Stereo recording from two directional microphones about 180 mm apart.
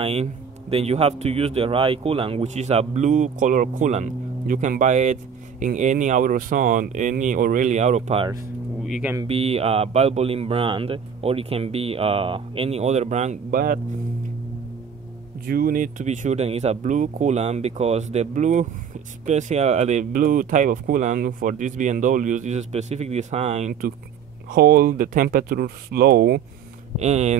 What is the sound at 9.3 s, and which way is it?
A man's voice, 35° right (ahead or behind).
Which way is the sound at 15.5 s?
55° right (ahead or behind).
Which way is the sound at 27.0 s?
40° right (ahead or behind).